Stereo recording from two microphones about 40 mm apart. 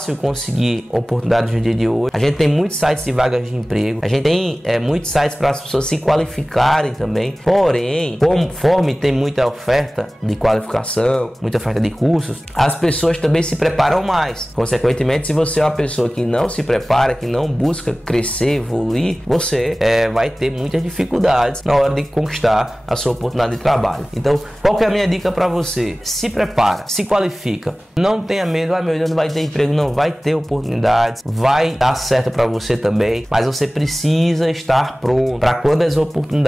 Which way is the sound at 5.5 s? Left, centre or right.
Centre.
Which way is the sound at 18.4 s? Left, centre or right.
Centre.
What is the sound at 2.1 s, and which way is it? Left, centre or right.
Speech, centre.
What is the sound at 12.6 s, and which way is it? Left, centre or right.
Speech, left.